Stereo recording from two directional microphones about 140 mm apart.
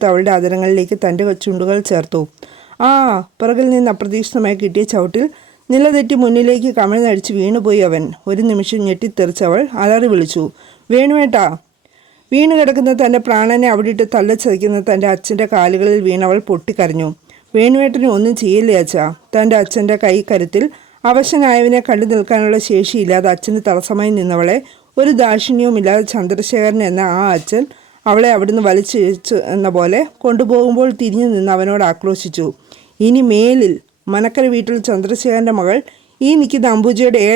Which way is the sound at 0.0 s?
40° right (ahead or behind).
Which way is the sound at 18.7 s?
45° right (ahead or behind).